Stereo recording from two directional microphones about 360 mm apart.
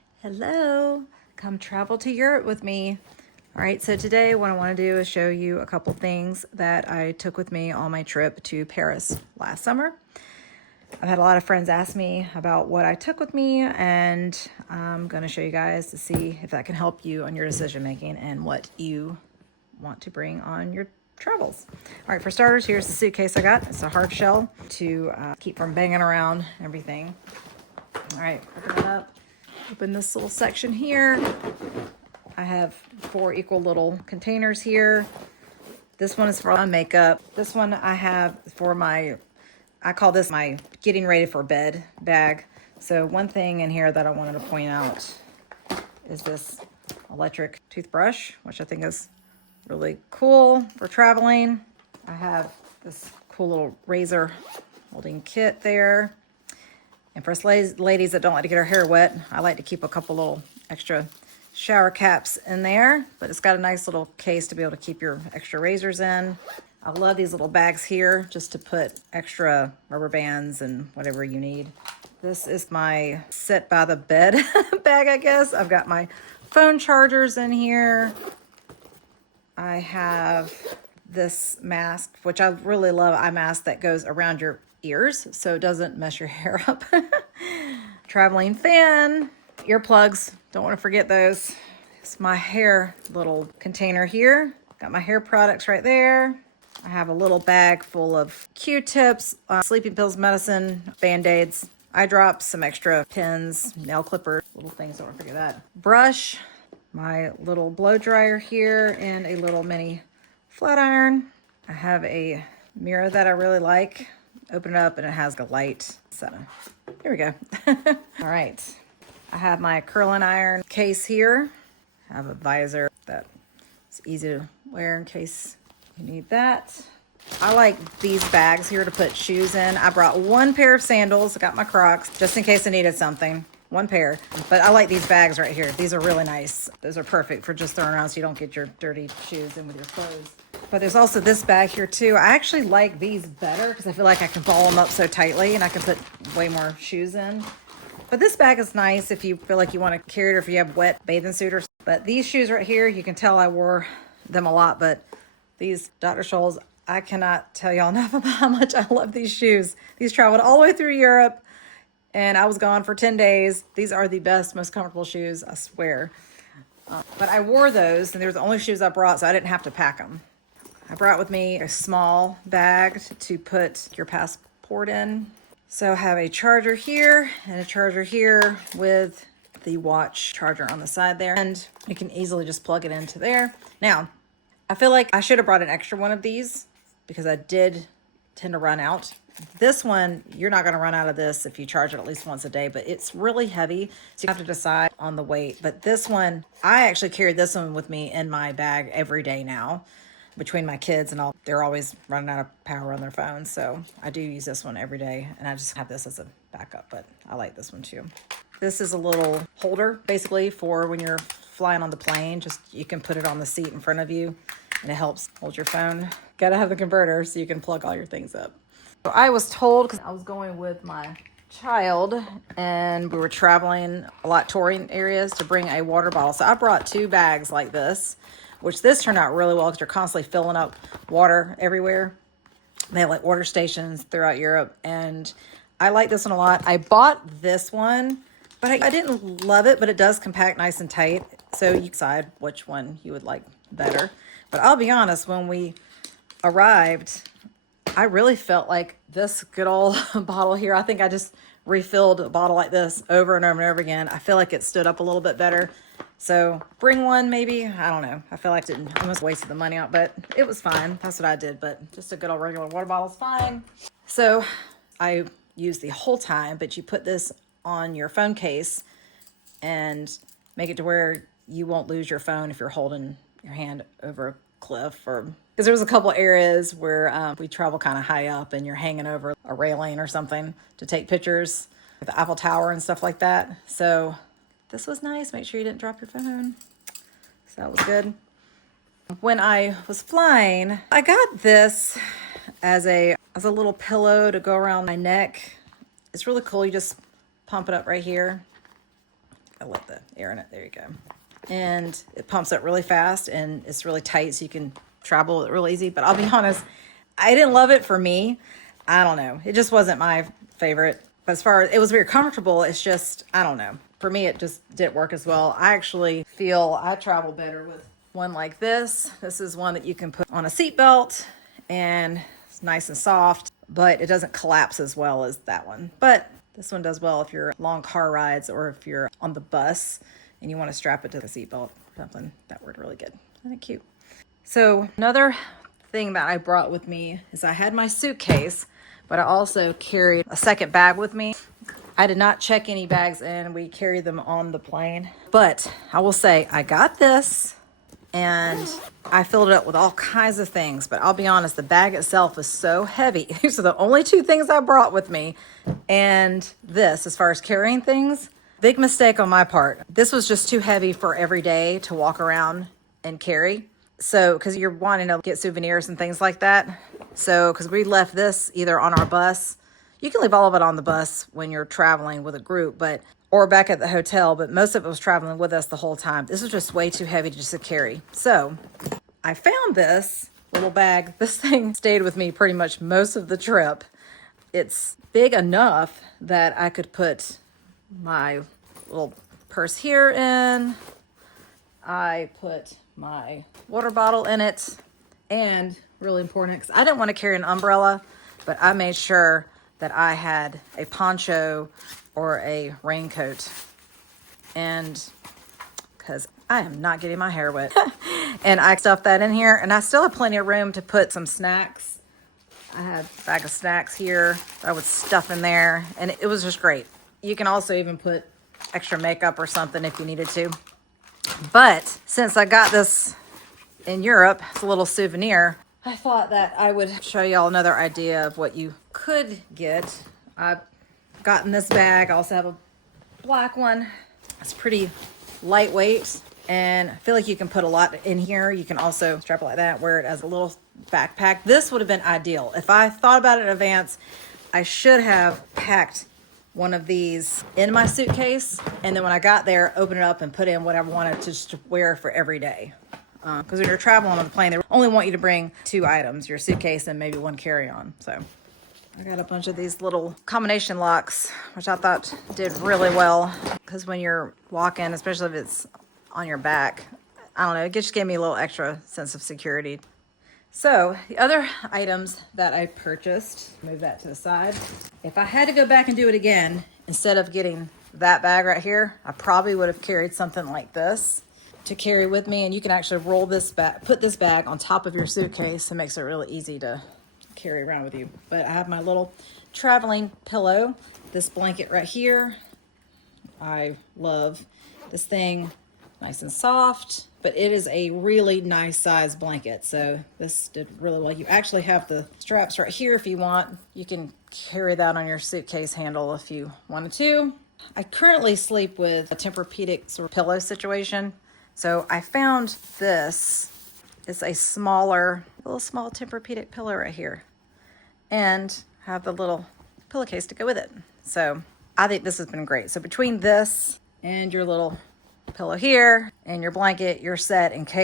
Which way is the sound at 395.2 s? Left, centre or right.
Centre.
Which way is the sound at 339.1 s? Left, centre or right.
Centre.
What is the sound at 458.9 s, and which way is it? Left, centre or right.
Speech, centre.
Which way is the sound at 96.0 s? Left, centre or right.
Right.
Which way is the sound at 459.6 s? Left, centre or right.
Centre.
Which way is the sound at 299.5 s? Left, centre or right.
Centre.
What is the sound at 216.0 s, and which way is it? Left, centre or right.
Speech, centre.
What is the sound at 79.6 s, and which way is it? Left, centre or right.
Speech, right.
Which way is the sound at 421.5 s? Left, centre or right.
Centre.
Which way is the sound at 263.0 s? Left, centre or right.
Centre.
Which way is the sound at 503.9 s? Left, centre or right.
Centre.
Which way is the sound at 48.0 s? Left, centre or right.
Right.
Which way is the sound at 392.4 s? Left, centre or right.
Centre.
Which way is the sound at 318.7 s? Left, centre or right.
Centre.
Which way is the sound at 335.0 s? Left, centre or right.
Centre.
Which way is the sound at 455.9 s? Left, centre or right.
Right.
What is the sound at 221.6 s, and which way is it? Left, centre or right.
Speech, centre.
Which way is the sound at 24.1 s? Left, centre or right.
Right.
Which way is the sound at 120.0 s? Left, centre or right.
Right.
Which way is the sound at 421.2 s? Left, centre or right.
Centre.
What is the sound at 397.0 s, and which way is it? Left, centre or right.
Speech, centre.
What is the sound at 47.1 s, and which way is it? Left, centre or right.
Speech, right.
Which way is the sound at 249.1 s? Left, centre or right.
Centre.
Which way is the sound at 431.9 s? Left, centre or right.
Right.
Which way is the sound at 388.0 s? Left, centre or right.
Right.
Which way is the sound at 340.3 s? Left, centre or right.
Centre.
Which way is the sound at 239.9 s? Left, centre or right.
Centre.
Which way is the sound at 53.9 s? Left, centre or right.
Right.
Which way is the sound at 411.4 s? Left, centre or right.
Centre.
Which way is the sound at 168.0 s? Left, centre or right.
Right.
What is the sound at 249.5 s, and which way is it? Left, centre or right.
A woman's voice, centre.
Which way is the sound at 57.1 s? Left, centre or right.
Right.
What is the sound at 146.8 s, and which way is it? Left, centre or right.
Speech, right.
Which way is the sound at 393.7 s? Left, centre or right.
Centre.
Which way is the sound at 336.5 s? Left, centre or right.
Centre.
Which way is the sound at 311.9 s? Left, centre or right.
Centre.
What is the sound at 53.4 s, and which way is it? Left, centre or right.
Speech, right.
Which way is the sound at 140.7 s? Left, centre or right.
Right.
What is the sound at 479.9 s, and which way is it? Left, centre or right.
Speech, centre.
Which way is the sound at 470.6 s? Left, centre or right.
Centre.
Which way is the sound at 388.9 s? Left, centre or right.
Centre.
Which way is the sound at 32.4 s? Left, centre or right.
Right.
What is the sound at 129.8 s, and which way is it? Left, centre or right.
Speech, right.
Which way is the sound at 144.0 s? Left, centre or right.
Right.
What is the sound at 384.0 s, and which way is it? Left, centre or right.
Speech, centre.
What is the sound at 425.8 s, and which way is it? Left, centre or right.
A woman's voice, centre.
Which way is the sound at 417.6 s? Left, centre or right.
Centre.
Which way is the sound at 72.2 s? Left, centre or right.
Right.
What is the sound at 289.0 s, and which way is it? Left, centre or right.
Speech, centre.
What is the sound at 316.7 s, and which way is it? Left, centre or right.
Speech, centre.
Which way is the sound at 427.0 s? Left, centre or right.
Centre.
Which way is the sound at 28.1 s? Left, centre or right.
Right.